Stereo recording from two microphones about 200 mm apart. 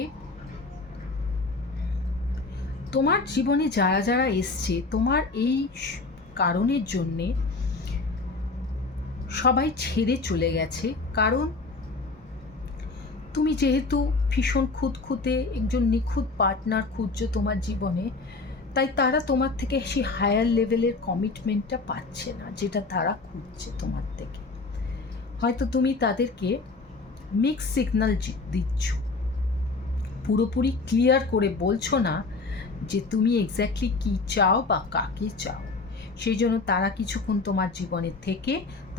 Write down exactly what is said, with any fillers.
তোমার জীবনে যারা যারা এসছে তোমার এই কারণের জন্যে সবাই ছেড়ে চলে গেছে, কারণ তুমি যেহেতু ভীষণ খুঁতখুঁতে একজন নিখুঁত পার্টনার খুঁজছো তোমার জীবনে, তাই তারা তোমার থেকে সেই হায়ার লেভেলের কমিটমেন্টটা পাচ্ছে না যেটা তারা খুঁজছে তোমার থেকে। হয়তো তুমি তাদেরকে মিক্স সিগন্যাল দিচ্ছ, পুরোপুরি ক্লিয়ার করে বলছো না যে তুমি এক্স্যাক্টলি কী চাও বা কাকে চাও। সেই জন্য তারা কিছুক্ষণ তোমার জীবনে থেকে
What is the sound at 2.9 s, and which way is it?
A woman's voice, 55° left (ahead or behind).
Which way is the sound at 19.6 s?
55° left (ahead or behind).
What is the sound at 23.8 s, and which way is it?
Speech, 45° left (ahead or behind).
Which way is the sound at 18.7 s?
55° left (ahead or behind).